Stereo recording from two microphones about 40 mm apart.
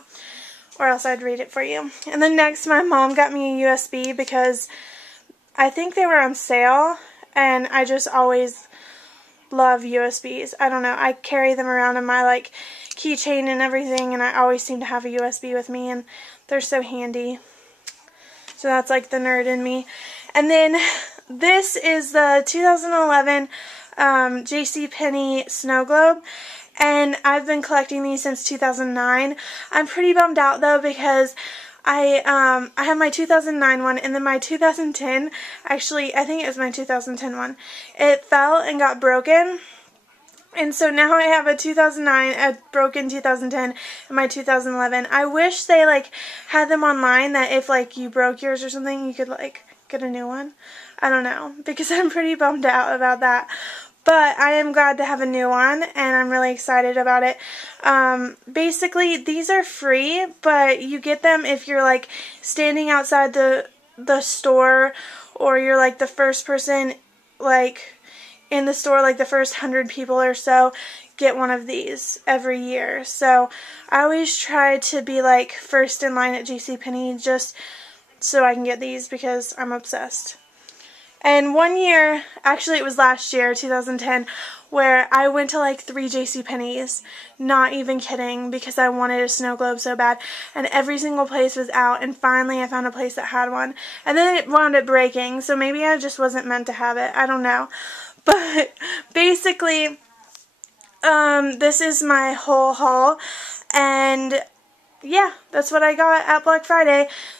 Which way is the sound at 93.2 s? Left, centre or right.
Right.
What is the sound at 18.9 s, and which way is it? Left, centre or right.
Speech, centre.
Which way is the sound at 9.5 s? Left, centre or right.
Right.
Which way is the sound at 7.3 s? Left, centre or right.
Right.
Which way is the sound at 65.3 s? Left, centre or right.
Centre.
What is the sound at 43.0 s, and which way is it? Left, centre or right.
A woman's voice, centre.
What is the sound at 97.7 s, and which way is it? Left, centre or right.
Speech, right.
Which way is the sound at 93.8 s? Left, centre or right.
Right.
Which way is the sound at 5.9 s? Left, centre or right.
Centre.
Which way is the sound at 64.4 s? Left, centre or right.
Centre.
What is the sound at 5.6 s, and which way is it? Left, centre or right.
Speech, right.